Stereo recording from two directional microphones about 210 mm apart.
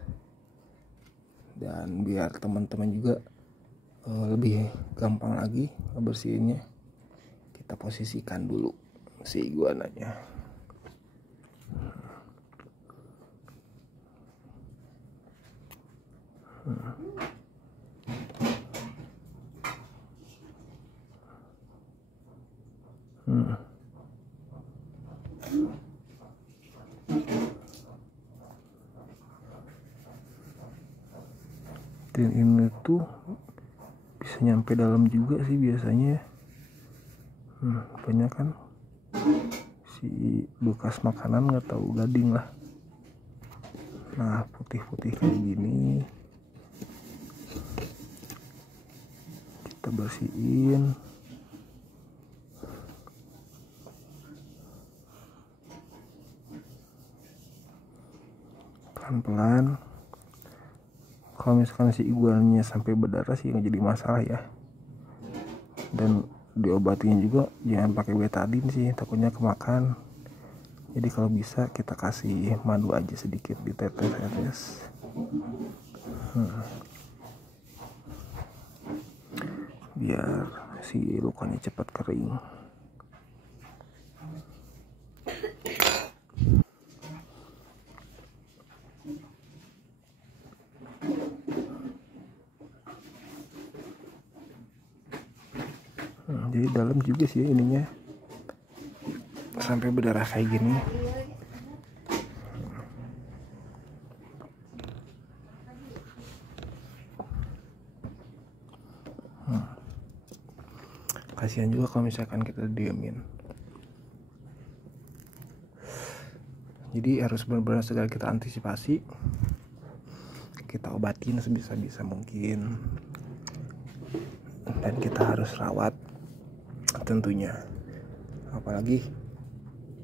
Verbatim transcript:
dan biar teman-teman juga uh, lebih gampang lagi bersihinnya, kita posisikan dulu si iguananya. Hmm. Hmm. Dan ini tuh bisa nyampe dalam juga sih biasanya. Hmm, banyak kan si bekas makanan, nggak tahu gading lah. Nah, putih-putih kayak gini kita bersihin. Pelan-pelan. Kalau misalkan si iguananya sampai berdarah sih nggak jadi masalah ya. Dan diobatin juga jangan pakai betadine sih, takutnya kemakan. Jadi kalau bisa kita kasih madu aja sedikit, ditetes-tetes. Hmm. Biar si lukanya cepat kering. Hmm, jadi dalam juga sih ininya sampai berdarah kayak gini. Hmm. Kasihan juga kalau misalkan kita diemin. Jadi harus benar-benar segera kita antisipasi, kita obatin sebisa-bisa mungkin, dan kita harus rawat tentunya. Apalagi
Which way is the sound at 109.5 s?
10° left (ahead or behind).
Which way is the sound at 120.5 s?
15° left (ahead or behind).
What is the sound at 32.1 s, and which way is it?
Speech, 10° left (ahead or behind).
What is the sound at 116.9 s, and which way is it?
Speech, 15° left (ahead or behind).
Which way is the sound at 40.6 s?
10° left (ahead or behind).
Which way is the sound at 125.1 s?
10° right (ahead or behind).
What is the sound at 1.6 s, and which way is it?
Speech, 15° left (ahead or behind).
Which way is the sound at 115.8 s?
10° right (ahead or behind).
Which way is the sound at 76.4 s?
15° left (ahead or behind).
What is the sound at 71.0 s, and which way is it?
Speech, 10° left (ahead or behind).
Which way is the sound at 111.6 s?
Centre (ahead or behind).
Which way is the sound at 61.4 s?
10° left (ahead or behind).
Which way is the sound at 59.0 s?
10° left (ahead or behind).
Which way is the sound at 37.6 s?
15° left (ahead or behind).